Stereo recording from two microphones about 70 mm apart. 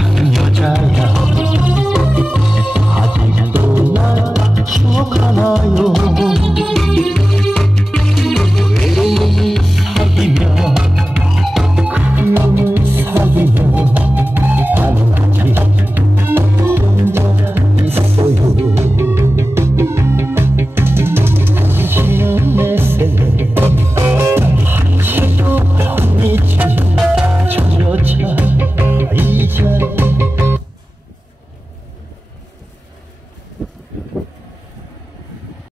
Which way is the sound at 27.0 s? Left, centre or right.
Centre.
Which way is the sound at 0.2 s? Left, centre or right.
Centre.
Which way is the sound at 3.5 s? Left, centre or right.
Right.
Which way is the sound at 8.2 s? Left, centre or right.
Centre.